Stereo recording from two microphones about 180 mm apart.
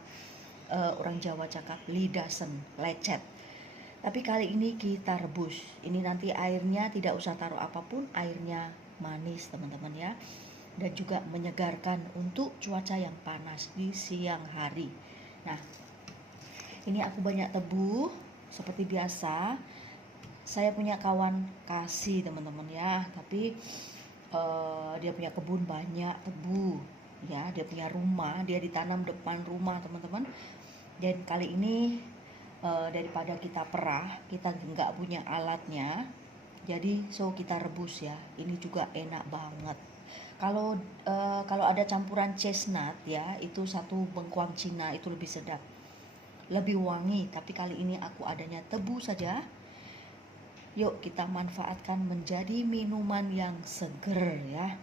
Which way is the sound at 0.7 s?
40° right (ahead or behind).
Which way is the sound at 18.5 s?
35° right (ahead or behind).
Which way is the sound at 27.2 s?
35° right (ahead or behind).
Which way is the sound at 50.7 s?
35° right (ahead or behind).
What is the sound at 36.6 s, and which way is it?
Speech, 30° right (ahead or behind).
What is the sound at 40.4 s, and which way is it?
Speech, 25° right (ahead or behind).